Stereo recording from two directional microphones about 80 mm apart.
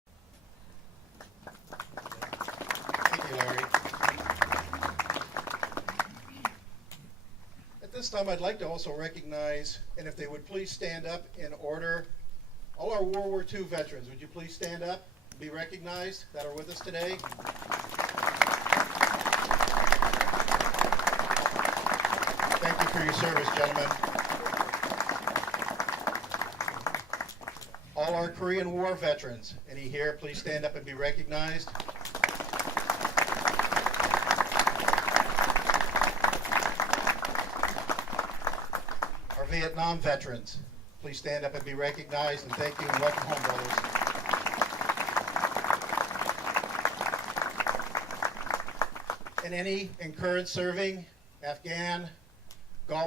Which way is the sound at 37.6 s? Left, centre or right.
Left.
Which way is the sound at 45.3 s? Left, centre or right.
Left.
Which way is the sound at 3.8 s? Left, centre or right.
Left.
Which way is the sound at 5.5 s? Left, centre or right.
Left.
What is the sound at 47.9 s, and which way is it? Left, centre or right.
Applause, left.